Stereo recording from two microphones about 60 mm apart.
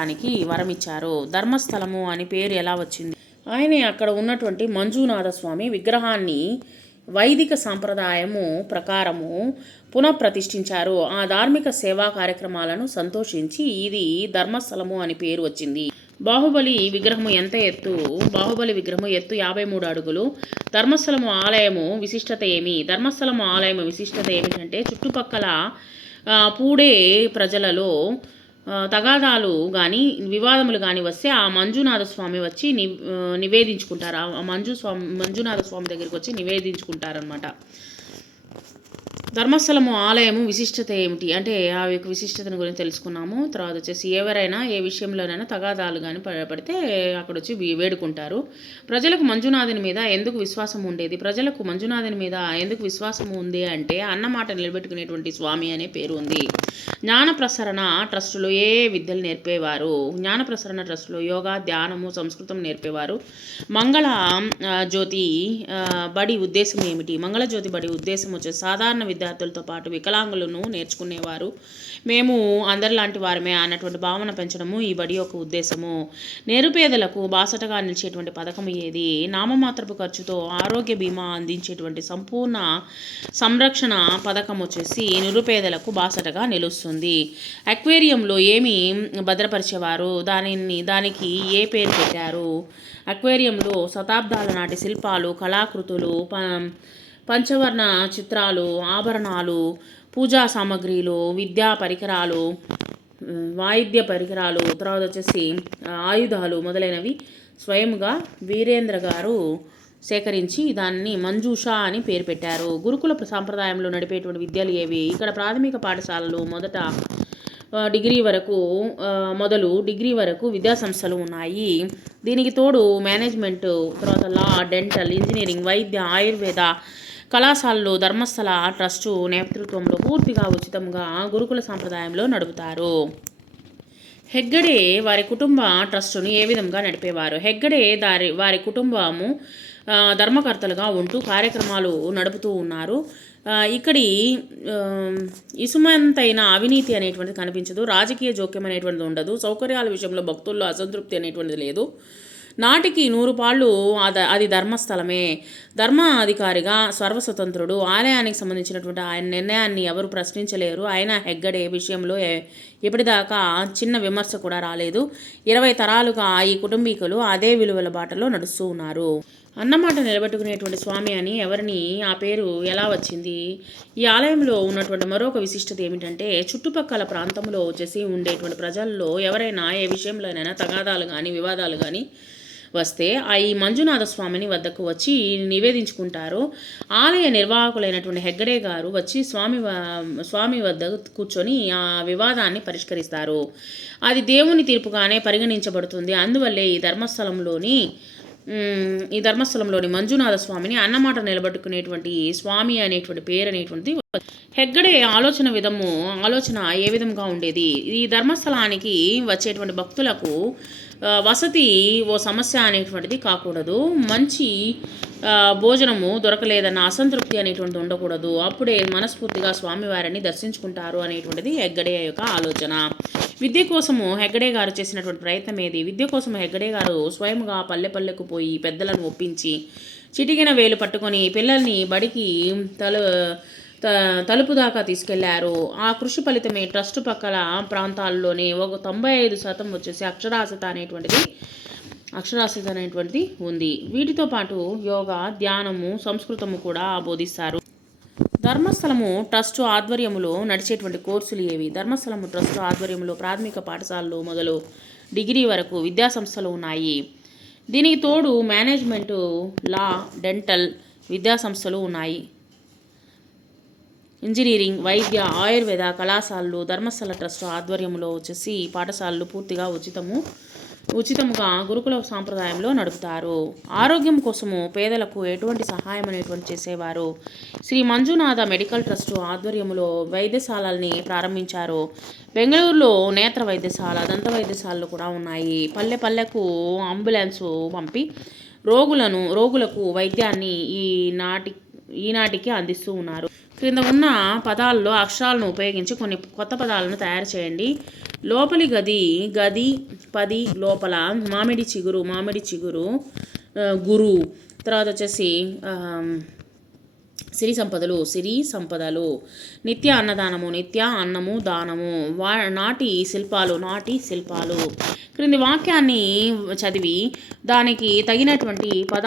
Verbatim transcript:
దానికి వరమిచ్చారు. ధర్మస్థలము అని పేరు ఎలా వచ్చింది? ఆయనే అక్కడ ఉన్నటువంటి మంజునాథ స్వామి విగ్రహాన్ని వైదిక సాంప్రదాయము ప్రకారము పునఃప్రతిష్ఠించారు. ఆ ధార్మిక సేవా కార్యక్రమాలను సంతోషించి ఇది ధర్మస్థలము అని పేరు వచ్చింది. బాహుబలి విగ్రహము ఎంత ఎత్తు? బాహుబలి విగ్రహము ఎత్తు యాభై మూడు అడుగులు. ధర్మస్థలము ఆలయము విశిష్టత ఏమి? ధర్మస్థలము ఆలయము విశిష్టత ఏమిటంటే చుట్టుపక్కల పూడే ప్రజలలో తగాదాలు కానీ వివాదములు కానీ వస్తే ఆ మంజునాథ స్వామి వచ్చి ని నివేదించుకుంటారు ఆ మంజు స్వామి మంజునాథ స్వామి దగ్గరికి వచ్చి నివేదించుకుంటారనమాట. ధర్మస్థలము ఆలయము విశిష్టత ఏమిటి అంటే ఆ యొక్క విశిష్టతను గురించి తెలుసుకున్నాము. తర్వాత వచ్చేసి ఎవరైనా ఏ విషయంలోనైనా తగాదాలు కానీ పడితే అక్కడ వచ్చి వేడుకుంటారు. ప్రజలకు మంజునాథుని మీద ఎందుకు విశ్వాసం ఉండేది? ప్రజలకు మంజునాథుని మీద ఎందుకు విశ్వాసం ఉంది అంటే అన్నమాట నిలబెట్టుకునేటువంటి స్వామి అనే పేరు ఉంది. జ్ఞాన ప్రసరణ ట్రస్టులో ఏ విద్యలు నేర్పేవారు? జ్ఞాన ప్రసరణ ట్రస్టులో యోగా, ధ్యానము, సంస్కృతం నేర్పేవారు. మంగళ జ్యోతి బడి ఉద్దేశం ఏమిటి? మంగళ జ్యోతి బడి ఉద్దేశం వచ్చేసి సాధారణ విద్యార్థులతో పాటు వికలాంగులను నేర్చుకునేవారు. మేము అందరిలాంటి వారమే అన్నటువంటి భావన పెంచడము ఈ బడి యొక్క ఉద్దేశము. నిరుపేదలకు బాసటగా నిలిచేటువంటి పథకం ఏది? నామమాత్రపు ఖర్చుతో ఆరోగ్య బీమా అందించేటువంటి సంపూర్ణ సంరక్షణ పథకం వచ్చేసి నిరుపేదలకు బాసటగా నిలుస్తుంది. అక్వేరియంలో ఏమి భద్రపరిచేవారు? దానిని దానికి ఏ పేరు పెట్టారు? అక్వేరియంలో శతాబ్దాల నాటి శిల్పాలు, కళాకృతులు, పంచవర్ణ చిత్రాలు, ఆభరణాలు, పూజా సామాగ్రిలు, విద్యా పరికరాలు, వాయిద్య పరికరాలు, తర్వాత వచ్చేసి ఆయుధాలు మొదలైనవి స్వయంగా వీరేంద్ర గారు సేకరించి దాన్ని మంజూషా అని పేరు పెట్టారు. గురుకుల సాంప్రదాయంలో నడిపేటువంటి విద్యలు ఏవి? ఇక్కడ ప్రాథమిక పాఠశాలలు మొదట డిగ్రీ వరకు మొదలు డిగ్రీ వరకు విద్యా సంస్థలు ఉన్నాయి. దీనికి తోడు మేనేజ్మెంట్, తర్వాత లా, డెంటల్, ఇంజనీరింగ్, వైద్య, ఆయుర్వేద కళాశాలలు ధర్మస్థల ట్రస్టు నేతృత్వంలో పూర్తిగా ఉచితంగా గురుకుల సాంప్రదాయంలో నడుపుతారు. హెగ్గడే వారి కుటుంబ ట్రస్టును ఏ విధంగా నడిపేవారు? హెగ్గడే దారి వారి కుటుంబము ధర్మకర్తలుగా ఉంటూ కార్యక్రమాలు నడుపుతూ ఉన్నారు. ఇక్కడి ఇసుమంతైన అవినీతి అనేటువంటిది కనిపించదు. రాజకీయ జోక్యం అనేటువంటిది ఉండదు. సౌకర్యాల విషయంలో భక్తుల్లో అసంతృప్తి అనేటువంటిది లేదు. నాటికి నూరు పాళ్ళు అది ధర్మస్థలమే. ధర్మాధికారిగా సర్వస్వతంత్రుడు. ఆలయానికి సంబంధించినటువంటి ఆయన నిర్ణయాన్ని ఎవరు ప్రశ్నించలేరు. ఆయన హెగ్గడే విషయంలో ఎప్పటిదాకా చిన్న విమర్శ కూడా రాలేదు. ఇరవై తరాలుగా ఈ కుటుంబీకులు అదే విలువల బాటలో నడుస్తూ ఉన్నారు. అన్నమాట నిలబెట్టుకునేటువంటి స్వామి అని ఎవరిని ఆ పేరు ఎలా వచ్చింది? ఈ ఆలయంలో ఉన్నటువంటి మరొక విశిష్టత ఏమిటంటే చుట్టుపక్కల ప్రాంతంలో వచ్చేసి ఉండేటువంటి ప్రజల్లో ఎవరైనా ఏ విషయంలోనైనా తగాదాలు కానీ వివాదాలు కానీ వస్తే ఆ ఈ మంజునాథ స్వామిని వద్దకు వచ్చి నివేదించుకుంటారు. ఆలయ నిర్వాహకులైనటువంటి హెగ్గడే గారు వచ్చి స్వామి స్వామి వద్ద కూర్చొని ఆ వివాదాన్ని పరిష్కరిస్తారు. అది దేవుని తీర్పుగానే పరిగణించబడుతుంది. అందువల్లే ఈ ధర్మస్థలంలోని ఈ ధర్మస్థలంలోని మంజునాథ స్వామిని అన్నమాట నిలబెట్టుకునేటువంటి స్వామి అనేటువంటి పేరు అనేటువంటిది. హెగ్గడే ఆలోచన విధము ఆలోచన ఏ విధంగా ఉండేది, ఈ ధర్మస్థలానికి వచ్చేటువంటి భక్తులకు వసతి ఓ సమస్య అనేటువంటిది కాకూడదు, మంచి భోజనము దొరకలేదన్న అసంతృప్తి అనేటువంటిది ఉండకూడదు, అప్పుడే మనస్ఫూర్తిగా స్వామివారిని దర్శించుకుంటారు అనేటువంటిది హెగ్గడే యొక్క ఆలోచన. విద్య కోసము హెగ్గడే గారు చేసినటువంటి ప్రయత్నం ఏది? విద్య కోసం హెగ్గడే గారు స్వయంగా పల్లె పల్లెకు పోయి పెద్దలను ఒప్పించి చిటికిన వేలు పట్టుకొని పిల్లల్ని బడికి తలు తలుపు దాకా తీసుకెళ్లారు. ఆ కృషి ఫలితమే ట్రస్ట్ పక్కల ప్రాంతాల్లోనే ఒక తొంభై ఐదు శాతం వచ్చేసి అక్షరాస్యత అనేటువంటిది అక్షరాస్యత అనేటువంటిది ఉంది. వీటితో పాటు యోగా, ధ్యానము, సంస్కృతము కూడా బోధిస్తారు. ధర్మస్థలము ట్రస్టు ఆధ్వర్యంలో నడిచేటువంటి కోర్సులు ఏవి? ధర్మస్థలము ట్రస్టు ఆధ్వర్యంలో ప్రాథమిక పాఠశాలలు మొదలు డిగ్రీ వరకు విద్యాసంస్థలు ఉన్నాయి. దీనికి తోడు మేనేజ్మెంటు, లా, డెంటల్ విద్యాసంస్థలు ఉన్నాయి. ఇంజనీరింగ్, వైద్య, ఆయుర్వేద కళాశాలలు ధర్మస్థల ట్రస్ట్ ఆధ్వర్యంలో వచ్చేసి పాఠశాలలు పూర్తిగా ఉచితము ఉచితంగా గురుకుల సాంప్రదాయంలో నడుపుతారు. ఆరోగ్యం కోసము పేదలకు ఎటువంటి సహాయం అనేటువంటి చేసేవారు. శ్రీ మంజునాథ మెడికల్ ట్రస్ట్ ఆధ్వర్యంలో వైద్యశాలల్ని ప్రారంభించారు. బెంగళూరులో నేత్ర వైద్యశాల, దంత వైద్యశాలలు కూడా ఉన్నాయి. పల్లె పల్లెకు అంబులెన్సు పంపి రోగులను రోగులకు వైద్యాన్ని ఈనాటి ఈనాటికి అందిస్తూ ఉన్నారు. క్రింద ఉన్న పదాల్లో అక్షరాలను ఉపయోగించి కొన్ని కొత్త పదాలను తయారు చేయండి. లోపలి గది, గది, పది, లోపల, మామిడి చిగురు, మామిడి చిగురు, గురు, తర్వాత వచ్చేసి సిరి సంపదలు, సిరి సంపదలు, నిత్య అన్నదానము, నిత్య అన్నము దానము, వా నాటి శిల్పాలు, నాటి శిల్పాలు. క్రింది వాక్యాన్ని చదివి దానికి తగినటువంటి పద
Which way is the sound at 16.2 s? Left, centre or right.
Left.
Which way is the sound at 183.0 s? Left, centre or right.
Left.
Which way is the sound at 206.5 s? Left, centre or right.
Centre.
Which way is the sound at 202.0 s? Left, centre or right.
Left.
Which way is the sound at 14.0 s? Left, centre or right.
Centre.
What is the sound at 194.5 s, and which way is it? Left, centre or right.
Speech, left.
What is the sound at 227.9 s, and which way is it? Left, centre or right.
Speech, left.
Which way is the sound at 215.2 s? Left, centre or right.
Left.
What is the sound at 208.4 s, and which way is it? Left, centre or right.
Speech, centre.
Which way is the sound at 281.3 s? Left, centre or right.
Centre.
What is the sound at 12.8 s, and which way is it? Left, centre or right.
Speech, left.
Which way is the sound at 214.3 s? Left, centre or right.
Left.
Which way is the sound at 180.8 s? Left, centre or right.
Left.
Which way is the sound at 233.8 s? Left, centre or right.
Left.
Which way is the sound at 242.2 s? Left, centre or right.
Left.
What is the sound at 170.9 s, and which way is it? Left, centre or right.
Speech, left.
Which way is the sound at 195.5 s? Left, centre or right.
Left.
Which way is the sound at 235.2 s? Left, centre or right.
Left.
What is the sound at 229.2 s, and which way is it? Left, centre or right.
Speech, left.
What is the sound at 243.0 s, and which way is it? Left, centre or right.
A woman's voice, centre.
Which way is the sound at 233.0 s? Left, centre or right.
Left.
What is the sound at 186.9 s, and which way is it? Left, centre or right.
Speech, left.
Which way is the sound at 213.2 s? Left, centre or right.
Left.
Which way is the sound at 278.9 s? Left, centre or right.
Left.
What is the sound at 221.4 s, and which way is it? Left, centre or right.
Speech, left.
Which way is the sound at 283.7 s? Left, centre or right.
Left.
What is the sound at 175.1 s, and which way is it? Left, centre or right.
Speech, centre.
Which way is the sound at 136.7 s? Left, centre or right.
Left.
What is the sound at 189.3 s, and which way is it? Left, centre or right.
Speech, left.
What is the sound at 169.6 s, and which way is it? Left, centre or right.
Speech, centre.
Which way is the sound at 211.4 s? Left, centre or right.
Left.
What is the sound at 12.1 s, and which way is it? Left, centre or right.
A woman's voice, left.